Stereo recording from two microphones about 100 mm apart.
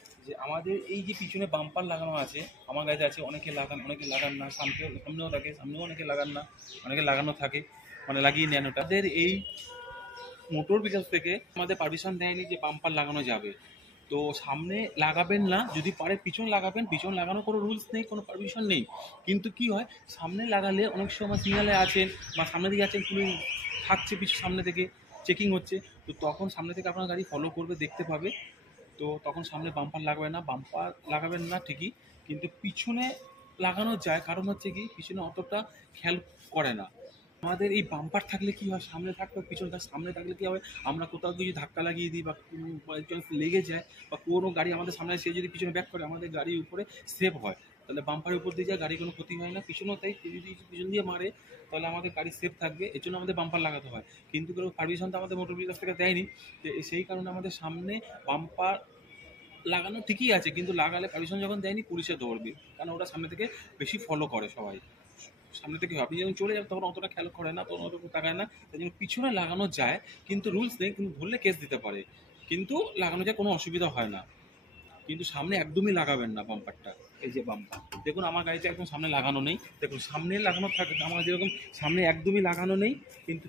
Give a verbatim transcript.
যে আমাদের এই যে পিছনে বাম্পার লাগানো আছে, আমার কাছে আছে, অনেকে লাগান অনেকে লাগান না, সামনেও সামনেও থাকে, সামনেও অনেকে লাগান না, অনেকে লাগানো থাকে, মানে লাগিয়ে নেন ওটা। তাদের এই মোটর বিকাশ থেকে আমাদের পারমিশন দেয়নি যে বাম্পার লাগানো যাবে। তো সামনে লাগাবেন না, যদি পারে পিছন লাগাবেন, পিছন লাগানোর কোনো রুলস নেই, কোনো পারমিশন নেই। কিন্তু কি হয়, সামনে লাগালে অনেক সময় সিগনালে আছেন বা সামনে দিকে আছেন, পুলিশ থাকছে পিছু সামনে থেকে চেকিং হচ্ছে, তো তখন সামনে থেকে আপনার গাড়ি ফলো করবে, দেখতে পাবে, তো তখন সামনে বাম্পার লাগাবে না, বাম্পার লাগাবেন না ঠিকই, কিন্তু পিছনে লাগানো যায়। কারণ হচ্ছে কি, পিছনে অতটা খেয়াল করে না। আমাদের এই বাম্পার থাকলে কি হয়, সামনে থাকবে পিছনটা, সামনে থাকলে কী হবে, আমরা কোথাও কিছু ধাক্কা লাগিয়ে দিই বা লেগে যায় বা কোনো গাড়ি আমাদের সামনে সে যদি পিছনে ব্যাক করে, আমাদের গাড়ির উপরে সেভ হয়, তাহলে বাম্পারের উপর দিয়ে যায়, গাড়ি কোনো ক্ষতি হয় না। পিছনেও তাই, যদি পিছন দিয়ে মারে তাহলে আমাদের গাড়ি সেফ থাকবে, এর জন্য আমাদের বাম্পার লাগাতে হয়। কিন্তু কোনো পারমিশন তো আমাদের মোটর বিকাশ থেকে দেয়নি, সেই কারণে আমাদের সামনে বাম্পার লাগানো ঠিকই আছে, কিন্তু লাগালে পারমিশন যখন দেয়নি পুলিশে ধরবে, কারণ ওটা সামনে থেকে বেশি ফলো করে সবাই। সামনে থেকে আপনি যখন চলে যাবেন তখন অতটা খেয়াল করে না, তখন অতটা তাকায় না, তাই জন্য পিছনে লাগানো যায়, কিন্তু রুলস নেই, কিন্তু ধরলে কেস দিতে পারে, কিন্তু লাগানো যায়, কোনো অসুবিধা হয় না। কিন্তু সামনে একদমই লাগাবেন না বাম্পারটা। এই যে বাম্পার দেখুন, আমার গাড়িতে একদম সামনে লাগানো নেই, দেখুন সামনে লাগানো থাকে, আমার যেরকম সামনে একদমই লাগানো নেই, কিন্তু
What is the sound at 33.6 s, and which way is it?
Speech, 50° right (ahead or behind).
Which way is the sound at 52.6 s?
45° right (ahead or behind).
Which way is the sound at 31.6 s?
45° right (ahead or behind).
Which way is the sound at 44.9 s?
55° right (ahead or behind).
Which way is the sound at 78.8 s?
55° right (ahead or behind).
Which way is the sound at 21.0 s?
60° right (ahead or behind).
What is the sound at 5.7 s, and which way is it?
A man's voice, 40° right (ahead or behind).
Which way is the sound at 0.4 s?
40° right (ahead or behind).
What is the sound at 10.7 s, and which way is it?
A man's voice, 45° right (ahead or behind).